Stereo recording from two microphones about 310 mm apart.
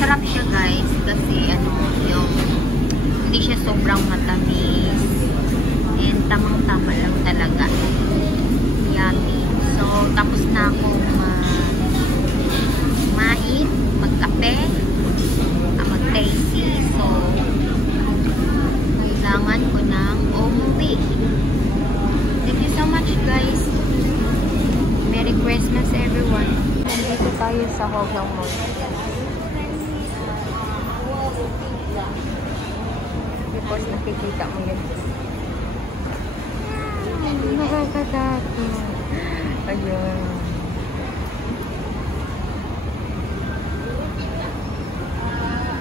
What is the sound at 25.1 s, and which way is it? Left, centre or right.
Vehicle, centre.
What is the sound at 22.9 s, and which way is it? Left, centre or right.
Vehicle, centre.